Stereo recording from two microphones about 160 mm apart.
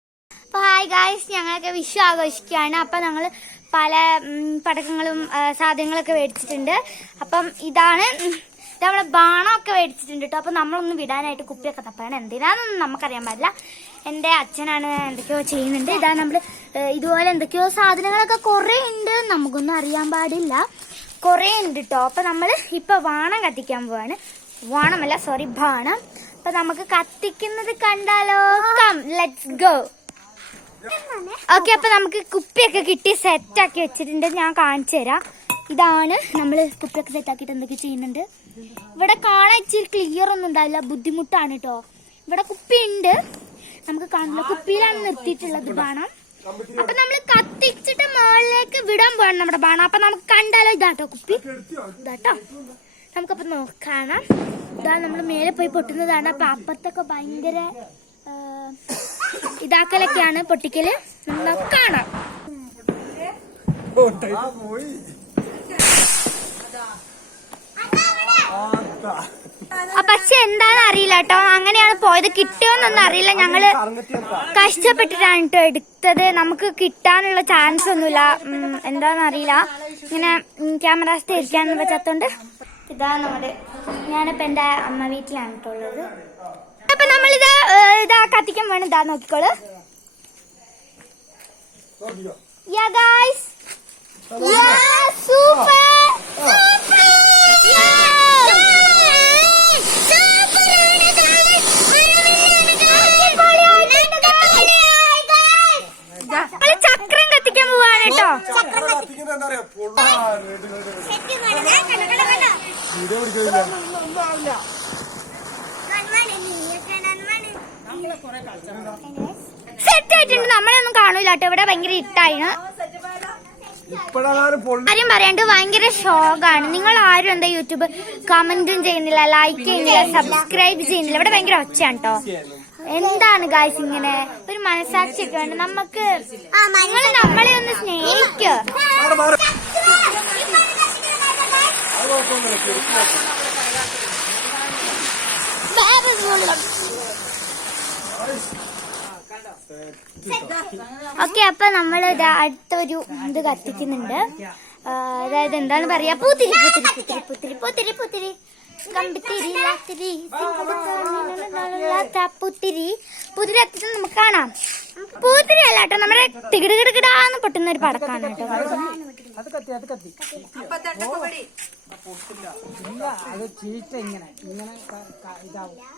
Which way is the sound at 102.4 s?
65° right (ahead or behind).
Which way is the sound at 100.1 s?
65° right (ahead or behind).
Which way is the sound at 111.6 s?
60° right (ahead or behind).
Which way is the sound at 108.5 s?
20° right (ahead or behind).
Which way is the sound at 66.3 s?
60° right (ahead or behind).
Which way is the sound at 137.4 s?
10° left (ahead or behind).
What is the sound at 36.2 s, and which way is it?
A woman's voice, 50° left (ahead or behind).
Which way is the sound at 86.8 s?
5° left (ahead or behind).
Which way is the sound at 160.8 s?
15° left (ahead or behind).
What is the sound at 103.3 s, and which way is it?
Child singing, 5° right (ahead or behind).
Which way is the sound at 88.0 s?
15° left (ahead or behind).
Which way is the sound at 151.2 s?
5° left (ahead or behind).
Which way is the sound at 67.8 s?
85° right.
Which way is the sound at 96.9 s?
45° right (ahead or behind).